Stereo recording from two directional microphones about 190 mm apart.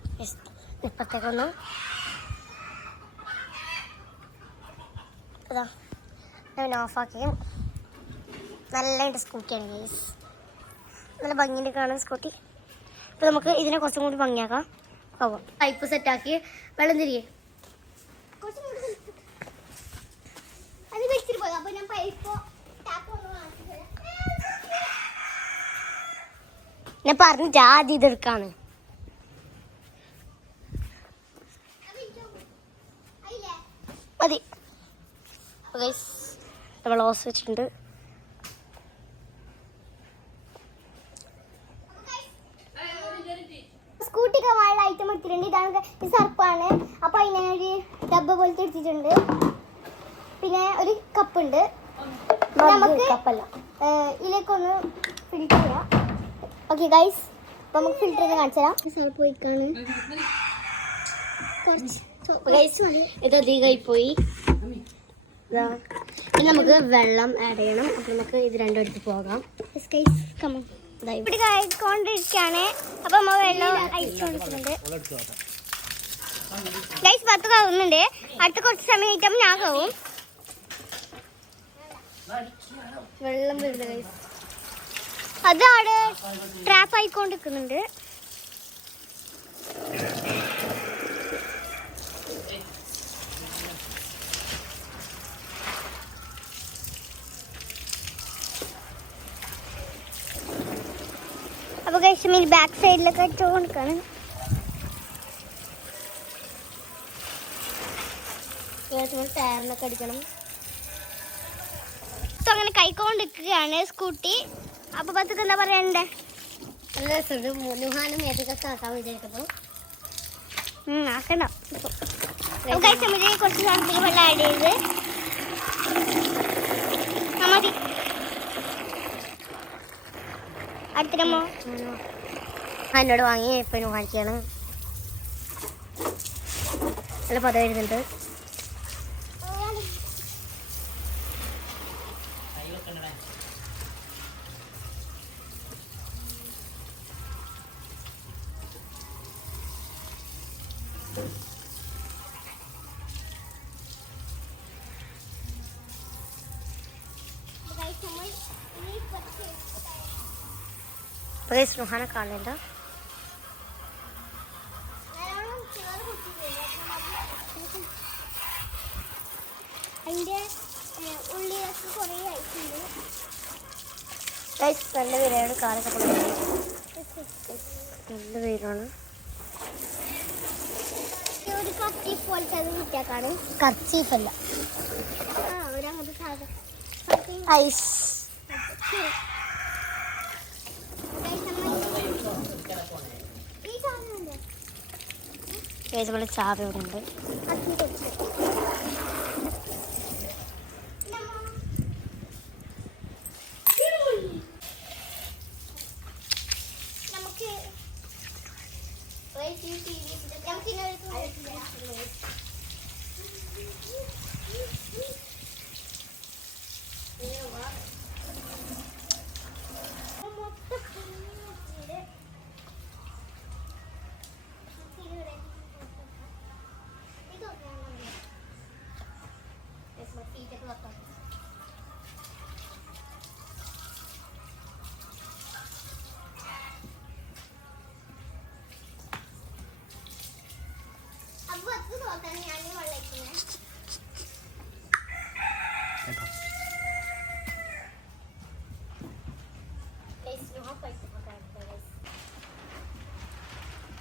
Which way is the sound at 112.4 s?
5° left (ahead or behind).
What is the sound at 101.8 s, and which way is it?
A child's voice, 10° right (ahead or behind).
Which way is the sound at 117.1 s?
10° left (ahead or behind).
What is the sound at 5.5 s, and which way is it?
Speech, 30° left (ahead or behind).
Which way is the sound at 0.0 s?
20° left (ahead or behind).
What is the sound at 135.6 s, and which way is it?
Bird, centre (ahead or behind).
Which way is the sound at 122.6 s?
5° left (ahead or behind).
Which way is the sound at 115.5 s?
10° left (ahead or behind).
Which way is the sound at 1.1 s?
20° left (ahead or behind).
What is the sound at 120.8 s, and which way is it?
Speech, 10° left (ahead or behind).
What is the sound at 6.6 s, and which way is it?
A woman's voice, 15° left (ahead or behind).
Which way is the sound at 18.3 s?
Centre (ahead or behind).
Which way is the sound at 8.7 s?
15° left (ahead or behind).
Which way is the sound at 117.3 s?
5° right (ahead or behind).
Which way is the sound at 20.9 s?
Centre (ahead or behind).